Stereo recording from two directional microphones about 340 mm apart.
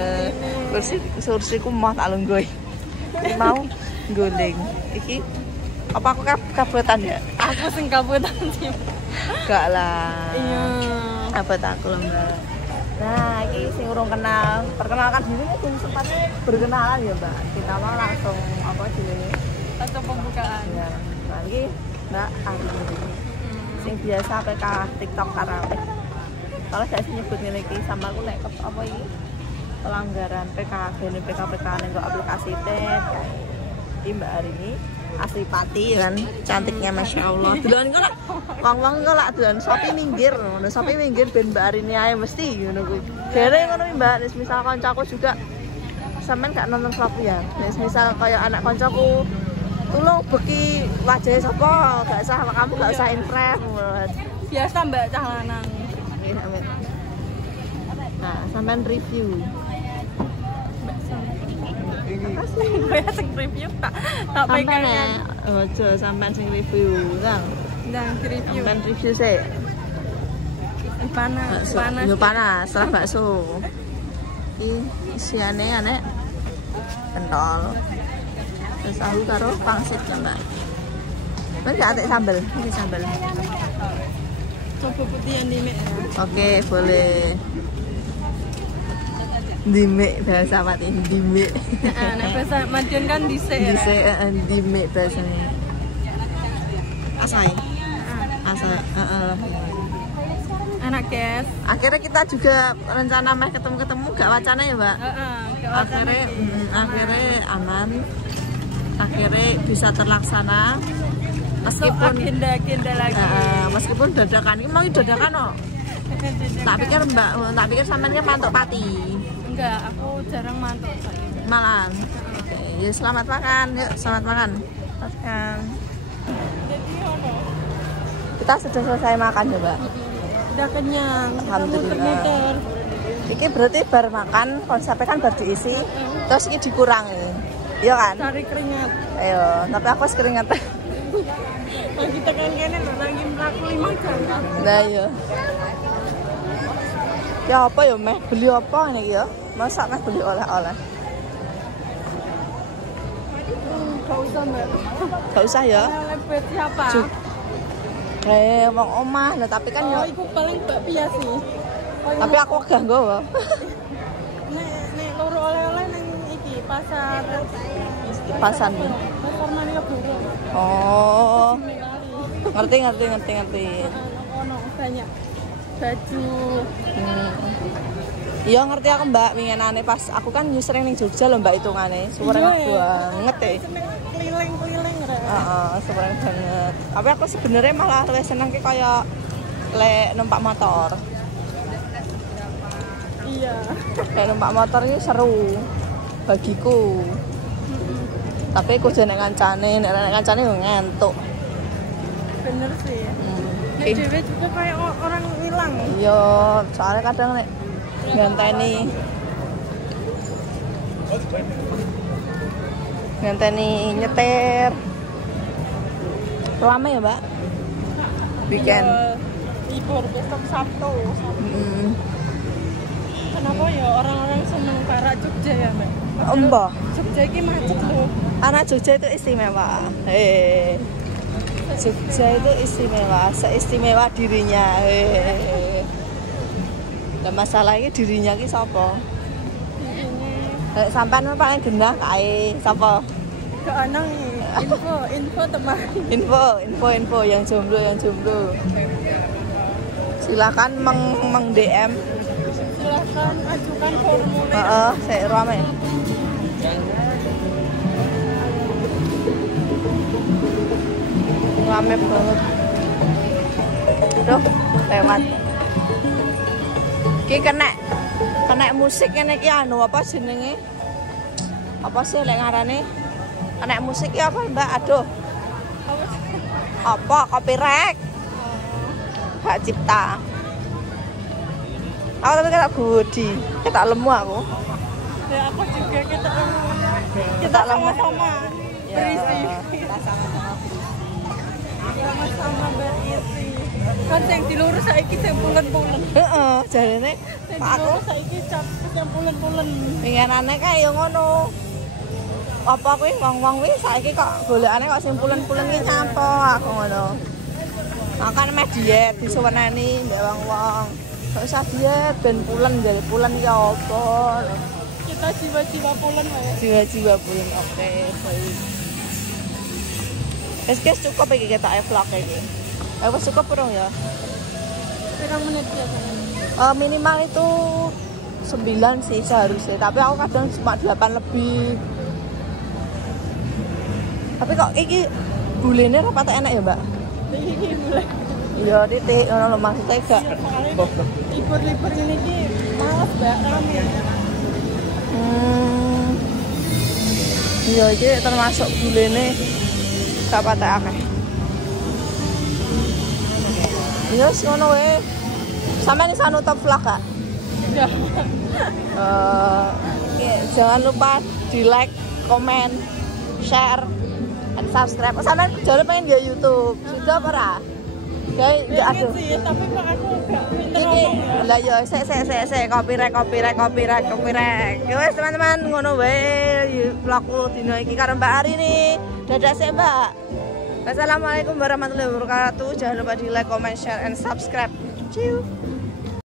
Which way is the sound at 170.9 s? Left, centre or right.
Centre.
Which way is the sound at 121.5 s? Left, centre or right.
Centre.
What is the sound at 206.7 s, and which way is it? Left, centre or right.
Speech, centre.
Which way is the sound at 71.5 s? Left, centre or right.
Centre.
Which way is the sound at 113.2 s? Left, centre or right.
Centre.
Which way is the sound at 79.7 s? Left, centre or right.
Centre.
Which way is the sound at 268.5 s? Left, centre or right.
Right.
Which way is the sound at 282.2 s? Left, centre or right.
Centre.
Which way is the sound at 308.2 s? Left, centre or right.
Centre.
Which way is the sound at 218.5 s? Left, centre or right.
Centre.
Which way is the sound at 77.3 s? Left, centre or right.
Centre.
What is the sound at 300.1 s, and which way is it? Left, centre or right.
Speech, centre.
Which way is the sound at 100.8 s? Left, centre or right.
Centre.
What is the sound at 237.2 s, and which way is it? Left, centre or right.
A woman's voice, centre.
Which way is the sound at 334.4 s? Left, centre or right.
Centre.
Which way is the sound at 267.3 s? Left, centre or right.
Centre.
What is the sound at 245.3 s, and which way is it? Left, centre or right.
Speech, centre.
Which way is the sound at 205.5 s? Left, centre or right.
Centre.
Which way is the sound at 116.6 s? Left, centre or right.
Centre.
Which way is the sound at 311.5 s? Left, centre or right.
Centre.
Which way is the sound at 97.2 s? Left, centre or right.
Centre.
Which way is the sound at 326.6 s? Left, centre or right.
Centre.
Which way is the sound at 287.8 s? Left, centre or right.
Right.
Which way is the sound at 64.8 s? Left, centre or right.
Centre.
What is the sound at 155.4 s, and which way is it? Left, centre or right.
Speech, centre.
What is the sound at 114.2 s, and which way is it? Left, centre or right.
Speech, centre.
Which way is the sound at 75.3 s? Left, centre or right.
Centre.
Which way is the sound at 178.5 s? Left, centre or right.
Centre.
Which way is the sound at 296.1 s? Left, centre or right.
Centre.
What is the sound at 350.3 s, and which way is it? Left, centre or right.
Speech, centre.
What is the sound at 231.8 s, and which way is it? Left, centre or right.
Speech, centre.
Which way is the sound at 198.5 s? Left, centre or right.
Centre.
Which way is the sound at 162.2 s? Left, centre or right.
Centre.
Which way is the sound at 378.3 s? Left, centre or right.
Centre.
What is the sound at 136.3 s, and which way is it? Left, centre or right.
Speech, centre.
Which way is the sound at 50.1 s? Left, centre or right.
Centre.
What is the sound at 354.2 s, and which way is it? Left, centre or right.
Speech, centre.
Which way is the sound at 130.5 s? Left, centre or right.
Centre.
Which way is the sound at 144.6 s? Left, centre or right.
Centre.